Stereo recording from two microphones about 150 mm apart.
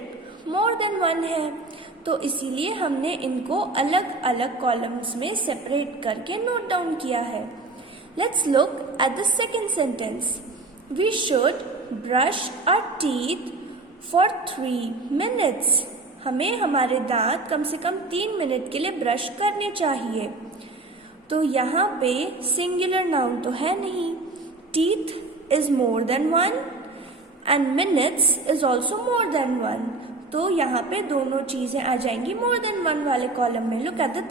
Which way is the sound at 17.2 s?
40° right (ahead or behind).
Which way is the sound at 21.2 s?
40° right (ahead or behind).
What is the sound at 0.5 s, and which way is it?
A woman's voice, 35° right (ahead or behind).